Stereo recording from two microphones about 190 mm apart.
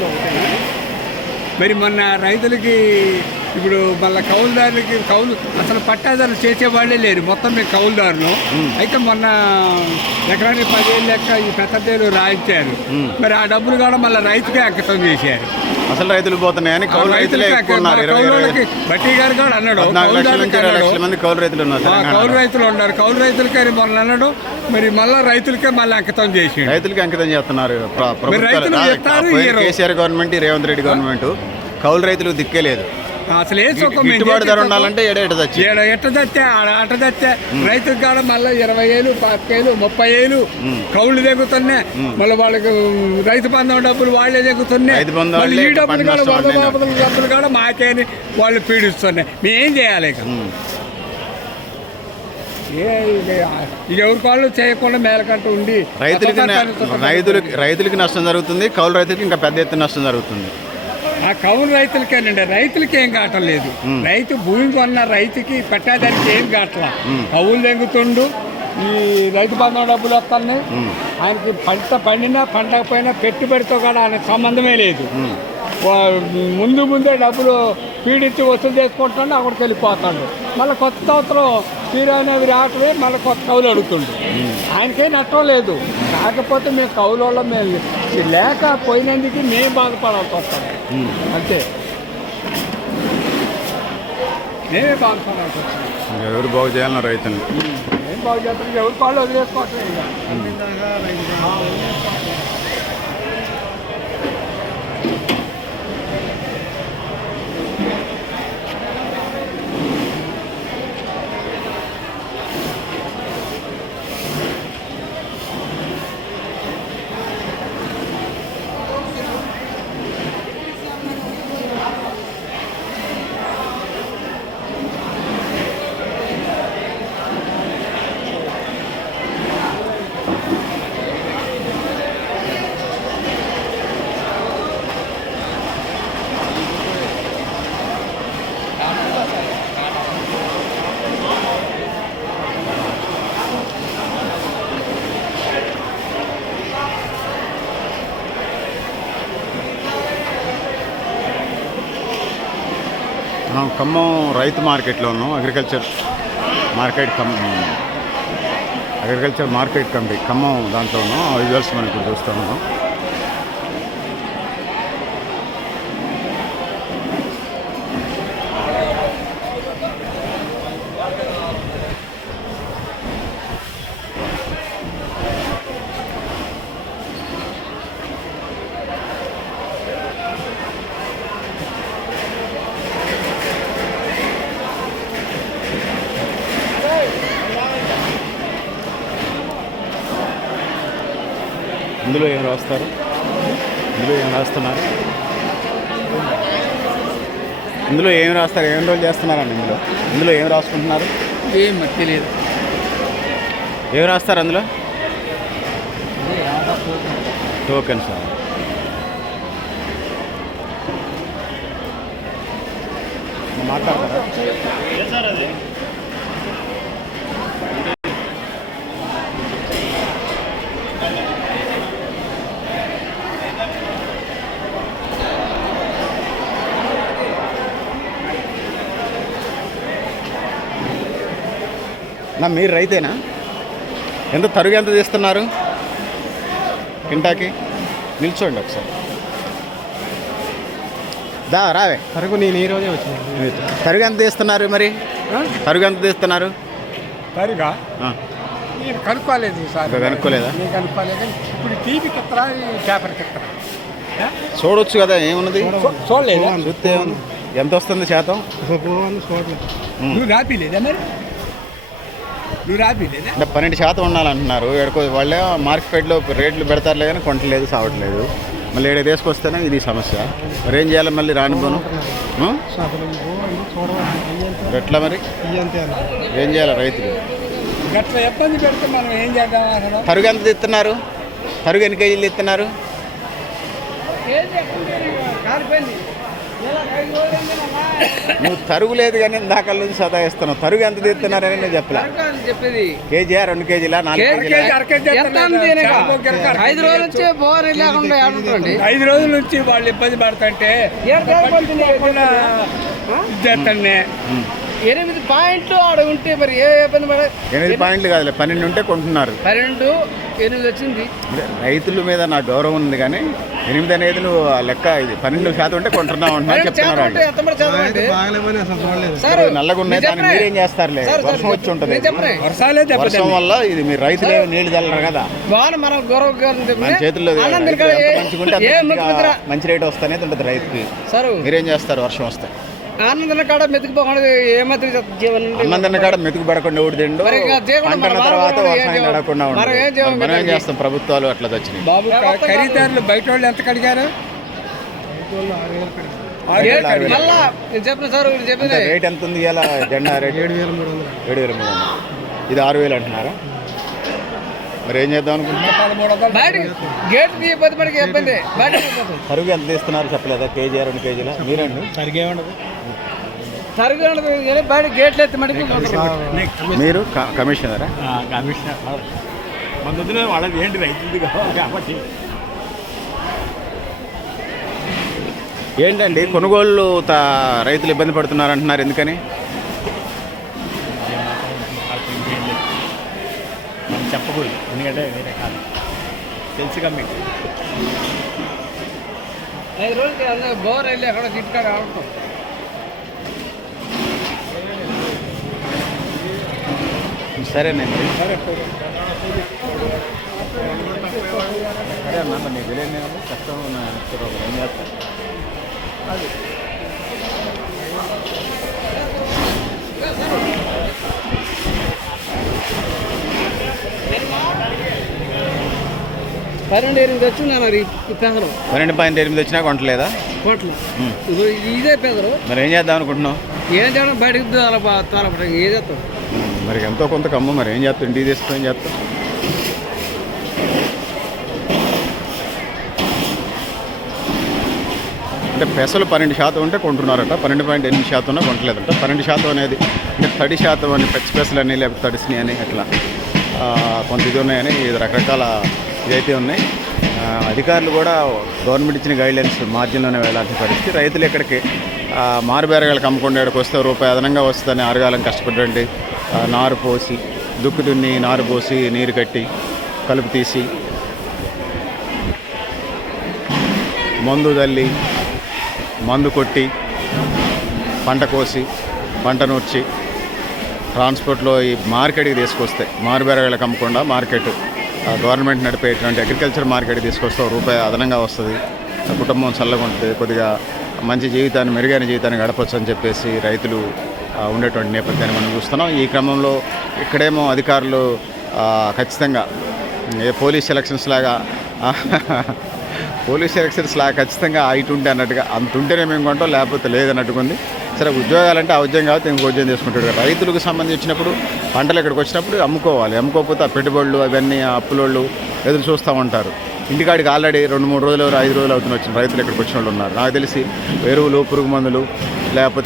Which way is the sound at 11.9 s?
65° left (ahead or behind).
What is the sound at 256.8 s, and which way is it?
Speech, 10° right (ahead or behind).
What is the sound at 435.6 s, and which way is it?
Speech, centre (ahead or behind).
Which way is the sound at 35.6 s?
60° left (ahead or behind).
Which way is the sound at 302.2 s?
50° left (ahead or behind).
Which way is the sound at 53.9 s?
60° left (ahead or behind).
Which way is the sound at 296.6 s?
55° right (ahead or behind).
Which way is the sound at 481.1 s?
Centre (ahead or behind).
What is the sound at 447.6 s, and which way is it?
Speech, 15° right (ahead or behind).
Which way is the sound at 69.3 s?
30° left (ahead or behind).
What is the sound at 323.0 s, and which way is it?
Speech, centre (ahead or behind).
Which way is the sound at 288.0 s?
50° left (ahead or behind).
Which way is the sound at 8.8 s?
65° left (ahead or behind).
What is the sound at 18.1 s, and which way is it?
A man's voice, 70° left (ahead or behind).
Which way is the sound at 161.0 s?
35° right (ahead or behind).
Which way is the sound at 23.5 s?
65° left (ahead or behind).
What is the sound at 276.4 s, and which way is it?
Speech, centre (ahead or behind).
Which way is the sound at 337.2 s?
50° right (ahead or behind).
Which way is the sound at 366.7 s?
15° right (ahead or behind).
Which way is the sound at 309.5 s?
50° right (ahead or behind).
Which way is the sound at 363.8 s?
35° right (ahead or behind).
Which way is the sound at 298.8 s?
55° left (ahead or behind).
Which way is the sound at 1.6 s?
65° left (ahead or behind).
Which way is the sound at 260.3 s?
60° left (ahead or behind).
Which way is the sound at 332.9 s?
45° right (ahead or behind).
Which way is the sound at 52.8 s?
40° left (ahead or behind).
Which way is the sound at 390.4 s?
55° right (ahead or behind).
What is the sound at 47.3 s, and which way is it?
A man's voice, 65° left (ahead or behind).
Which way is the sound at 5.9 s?
70° left (ahead or behind).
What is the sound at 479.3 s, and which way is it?
Speech, centre (ahead or behind).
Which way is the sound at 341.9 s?
50° left (ahead or behind).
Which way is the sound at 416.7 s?
35° left (ahead or behind).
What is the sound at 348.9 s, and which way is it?
A man's voice, 15° right (ahead or behind).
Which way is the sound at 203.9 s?
10° left (ahead or behind).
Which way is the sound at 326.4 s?
45° right (ahead or behind).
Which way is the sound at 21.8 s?
70° left (ahead or behind).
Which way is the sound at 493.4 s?
Centre (ahead or behind).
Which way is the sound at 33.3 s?
70° left (ahead or behind).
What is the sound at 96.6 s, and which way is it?
Speech, 5° left (ahead or behind).